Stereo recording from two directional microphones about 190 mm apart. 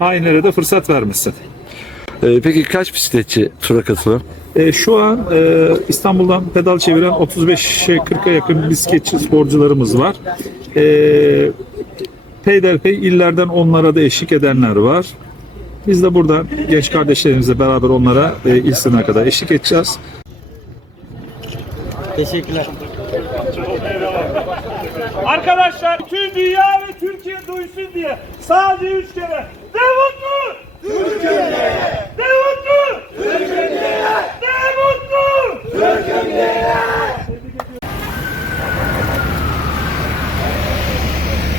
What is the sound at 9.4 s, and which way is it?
A man's voice, 20° right (ahead or behind).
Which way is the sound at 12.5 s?
20° right (ahead or behind).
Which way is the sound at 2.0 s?
Centre (ahead or behind).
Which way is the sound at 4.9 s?
20° right (ahead or behind).